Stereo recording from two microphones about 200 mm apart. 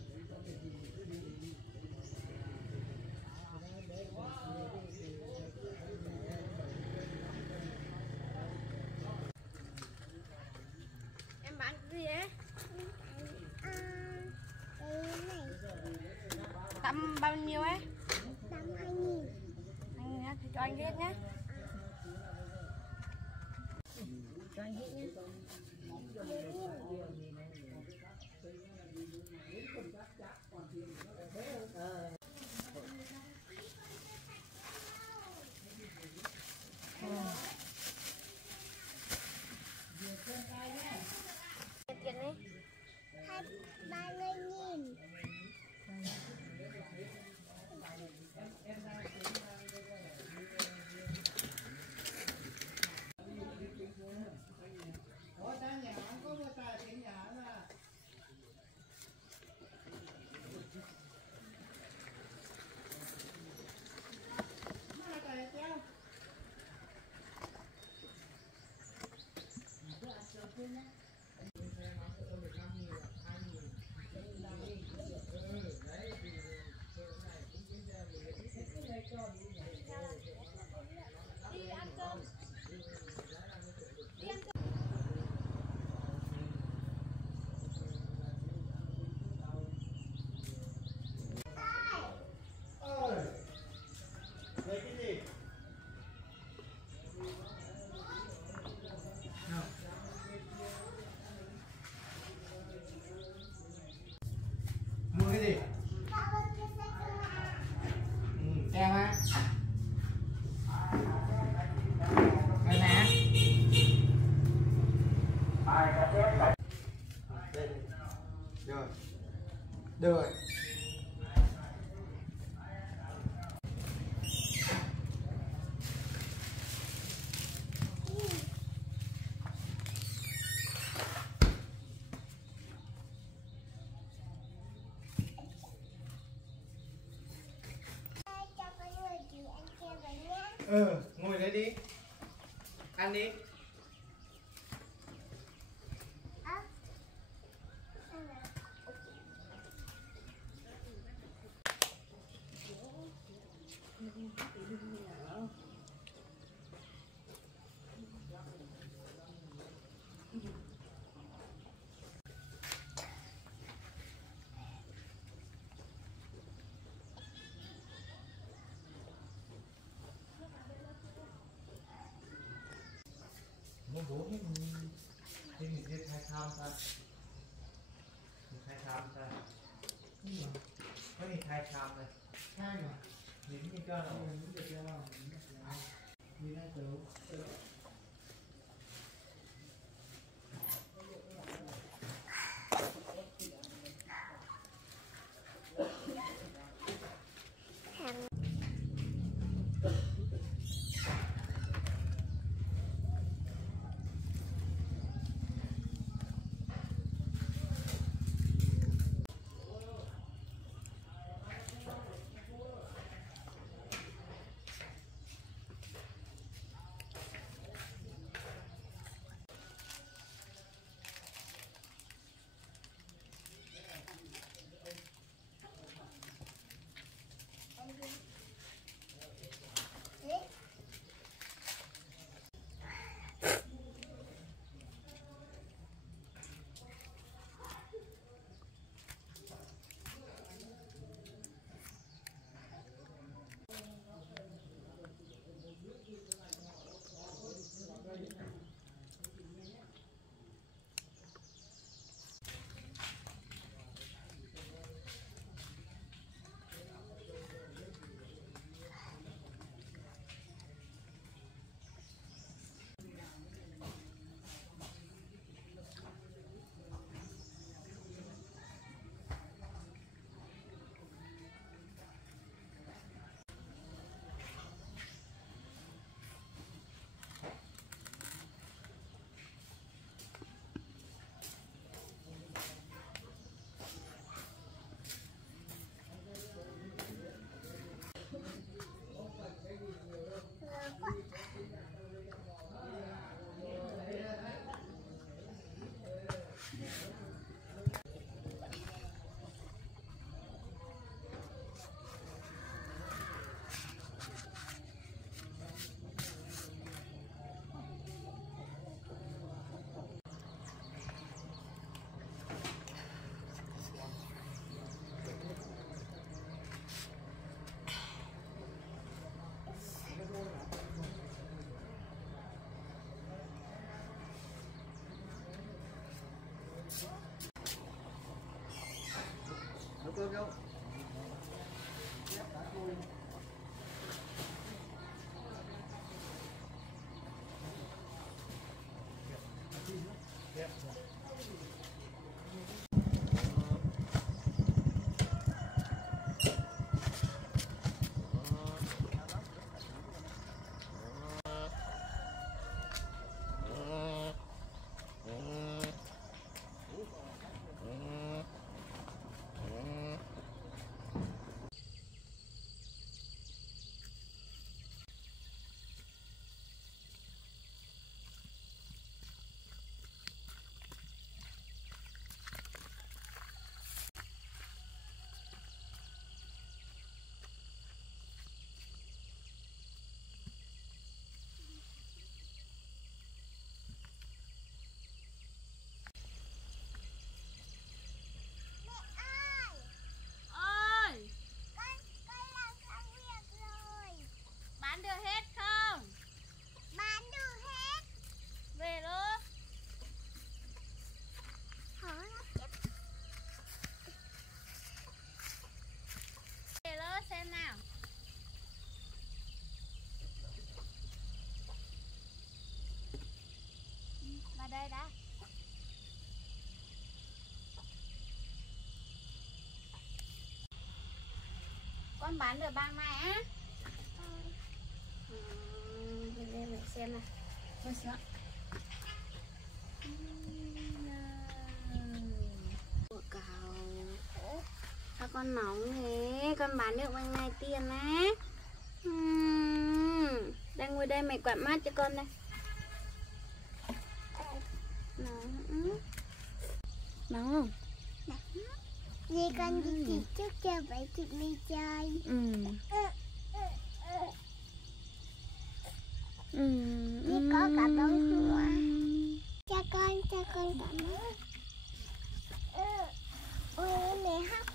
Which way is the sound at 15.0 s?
Centre (ahead or behind).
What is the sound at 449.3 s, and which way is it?
A child's voice, 5° left (ahead or behind).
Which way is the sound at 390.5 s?
Centre (ahead or behind).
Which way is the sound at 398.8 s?
Centre (ahead or behind).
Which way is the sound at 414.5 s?
Centre (ahead or behind).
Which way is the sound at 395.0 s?
Centre (ahead or behind).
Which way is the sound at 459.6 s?
20° right (ahead or behind).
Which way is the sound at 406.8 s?
Centre (ahead or behind).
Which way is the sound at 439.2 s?
5° left (ahead or behind).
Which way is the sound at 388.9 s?
15° right (ahead or behind).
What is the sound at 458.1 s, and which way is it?
Speech, centre (ahead or behind).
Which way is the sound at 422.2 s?
15° right (ahead or behind).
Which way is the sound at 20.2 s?
10° right (ahead or behind).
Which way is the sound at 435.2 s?
Centre (ahead or behind).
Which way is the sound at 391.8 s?
10° right (ahead or behind).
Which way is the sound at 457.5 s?
10° left (ahead or behind).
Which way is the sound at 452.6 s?
15° right (ahead or behind).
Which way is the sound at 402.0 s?
5° left (ahead or behind).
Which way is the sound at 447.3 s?
5° right (ahead or behind).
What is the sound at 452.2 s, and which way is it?
A child's voice, 5° right (ahead or behind).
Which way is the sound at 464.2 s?
30° right (ahead or behind).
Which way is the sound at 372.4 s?
Centre (ahead or behind).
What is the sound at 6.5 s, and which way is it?
Vehicle, 40° right (ahead or behind).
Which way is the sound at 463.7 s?
20° right (ahead or behind).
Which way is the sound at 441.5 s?
5° left (ahead or behind).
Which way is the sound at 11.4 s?
10° right (ahead or behind).